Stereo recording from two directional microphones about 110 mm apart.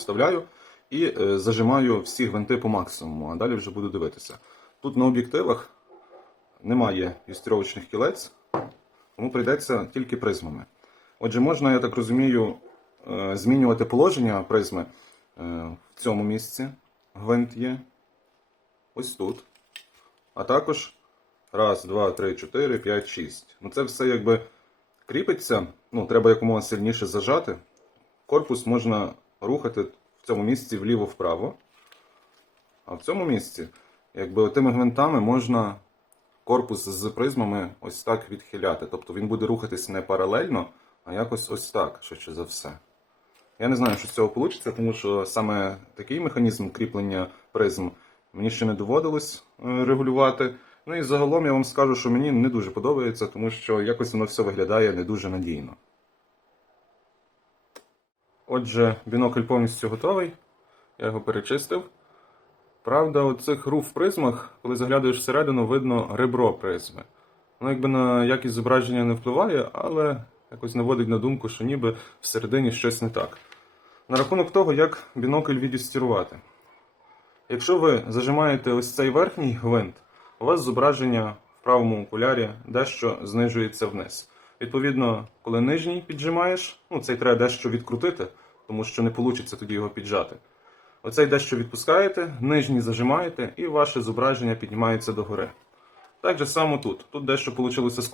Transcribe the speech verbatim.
вставляю і зажимаю всі гвинти по максимуму, а далі вже буду дивитися. Тут на об'єктивах немає юстировочних кілець, тому прийдеться тільки призмами. Отже, можна, я так розумію, змінювати положення призми в цьому місці. Гвинт є. Ось тут. А також раз, два, три, чотири, п'ять, шість. Ну це все якби кріпиться. Ну, треба якомога сильніше зажати. Корпус можна рухати в цьому місці вліво-вправо. А в цьому місці, якби тими гвинтами можна корпус з призмами ось так відхиляти. Тобто він буде рухатись не паралельно, а якось ось так, швидше за все. Я не знаю, що з цього вийде, тому що саме такий механізм кріплення призм мені ще не доводилось регулювати. Ну і загалом я вам скажу, що мені не дуже подобається, тому що якось воно все виглядає не дуже надійно. Отже, бінокль повністю готовий. Я його перечистив. Правда, у цих руф призмах, коли заглядаєш всередину, видно ребро призми. Воно якби на якість зображення не впливає, але якось наводить на думку, що ніби всередині щось не так. На рахунок того, як бінокль відюстирувати. Якщо ви зажимаєте ось цей верхній гвинт, у вас зображення в правому окулярі дещо знижується вниз. Відповідно, коли нижній піджимаєш, ну цей треба дещо відкрутити, тому що не вийде тоді його піджати. Оцей дещо відпускаєте, нижній зажимаєте і ваше зображення піднімається догори. Так же само тут. Тут дещо вийшло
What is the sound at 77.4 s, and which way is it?
Speech, 35° left (ahead or behind).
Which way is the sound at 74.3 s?
30° left (ahead or behind).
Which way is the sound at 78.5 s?
25° left (ahead or behind).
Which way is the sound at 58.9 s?
25° left (ahead or behind).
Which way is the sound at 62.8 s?
15° left (ahead or behind).